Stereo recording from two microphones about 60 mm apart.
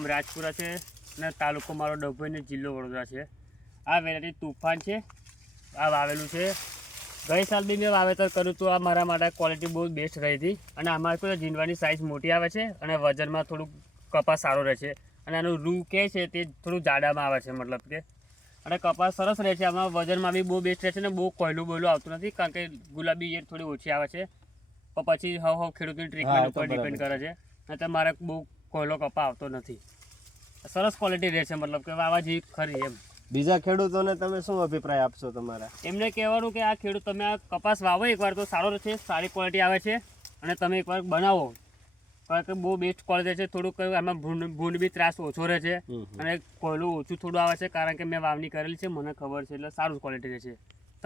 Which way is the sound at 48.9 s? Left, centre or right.
Left.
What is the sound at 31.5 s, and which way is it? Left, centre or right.
Speech, left.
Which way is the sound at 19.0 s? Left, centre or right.
Centre.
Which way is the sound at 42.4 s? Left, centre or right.
Left.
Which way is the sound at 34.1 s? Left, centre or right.
Right.